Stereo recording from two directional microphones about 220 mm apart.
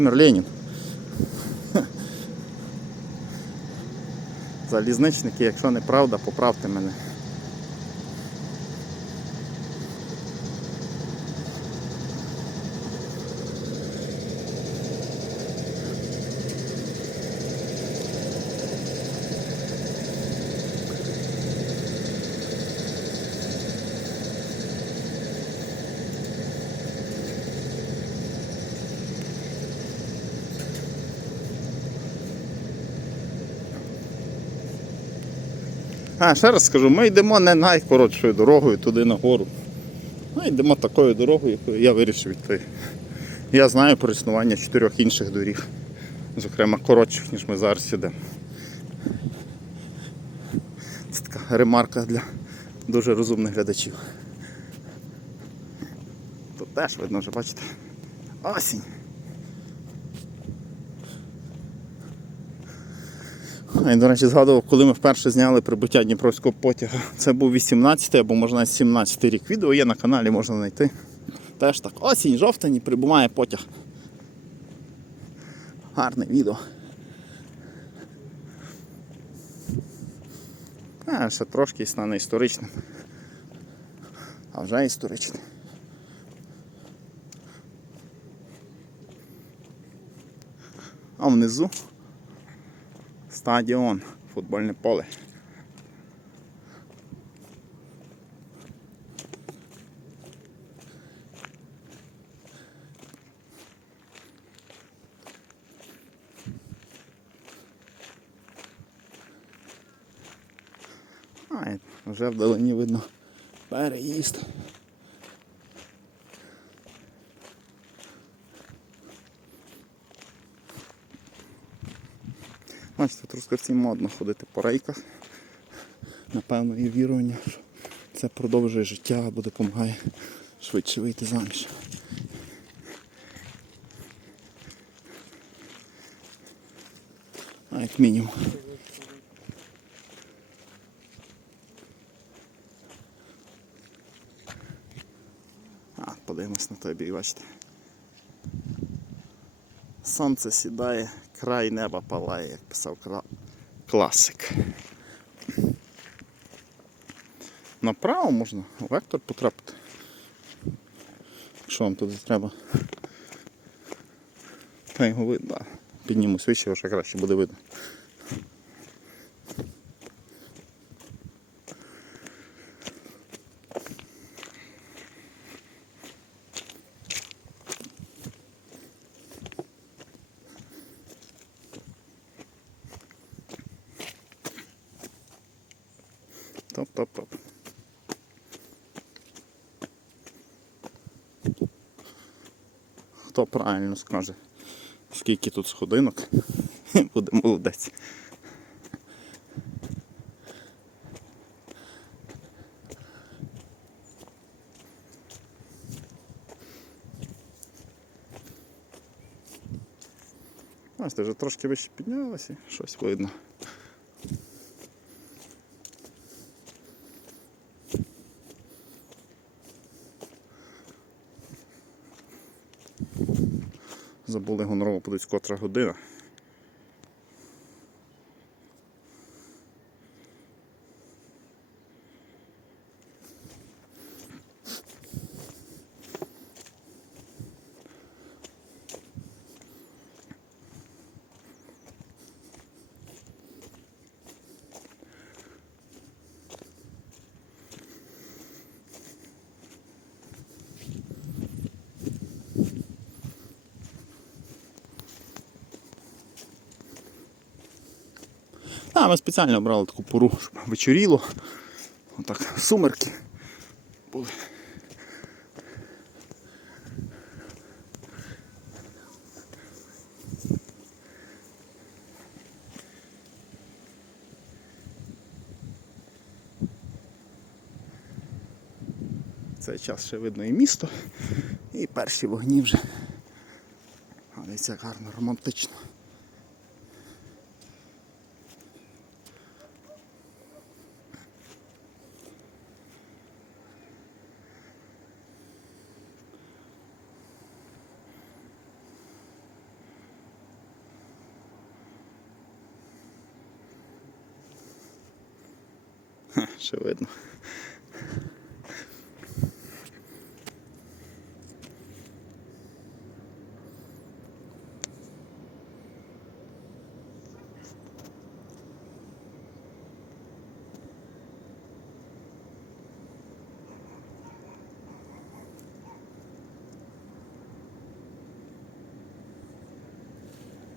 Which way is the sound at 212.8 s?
5° left (ahead or behind).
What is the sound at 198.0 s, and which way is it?
Speech, 5° left (ahead or behind).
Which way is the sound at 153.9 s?
Centre (ahead or behind).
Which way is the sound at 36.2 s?
15° right (ahead or behind).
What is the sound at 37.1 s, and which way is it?
Speech, 10° right (ahead or behind).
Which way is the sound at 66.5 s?
10° left (ahead or behind).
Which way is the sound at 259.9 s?
30° right (ahead or behind).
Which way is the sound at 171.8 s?
10° right (ahead or behind).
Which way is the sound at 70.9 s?
15° right (ahead or behind).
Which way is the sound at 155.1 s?
15° right (ahead or behind).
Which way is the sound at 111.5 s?
15° right (ahead or behind).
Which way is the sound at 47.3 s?
10° right (ahead or behind).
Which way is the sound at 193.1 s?
15° right (ahead or behind).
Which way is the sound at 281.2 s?
5° right (ahead or behind).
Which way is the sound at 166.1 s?
25° right (ahead or behind).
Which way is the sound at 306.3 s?
10° right (ahead or behind).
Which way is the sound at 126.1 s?
20° right (ahead or behind).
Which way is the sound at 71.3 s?
30° right (ahead or behind).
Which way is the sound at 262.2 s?
10° right (ahead or behind).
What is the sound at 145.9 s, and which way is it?
Speech, 10° right (ahead or behind).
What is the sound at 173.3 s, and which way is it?
Walk, centre (ahead or behind).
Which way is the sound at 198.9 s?
30° right (ahead or behind).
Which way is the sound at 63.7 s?
20° right (ahead or behind).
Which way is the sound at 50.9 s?
15° right (ahead or behind).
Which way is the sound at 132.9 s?
10° right (ahead or behind).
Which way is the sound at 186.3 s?
10° right (ahead or behind).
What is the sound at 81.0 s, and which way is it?
Speech, 15° right (ahead or behind).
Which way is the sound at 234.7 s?
15° right (ahead or behind).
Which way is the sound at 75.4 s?
15° right (ahead or behind).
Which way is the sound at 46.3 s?
Centre (ahead or behind).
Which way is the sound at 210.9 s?
15° right (ahead or behind).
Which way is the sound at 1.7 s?
20° right (ahead or behind).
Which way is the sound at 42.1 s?
20° right (ahead or behind).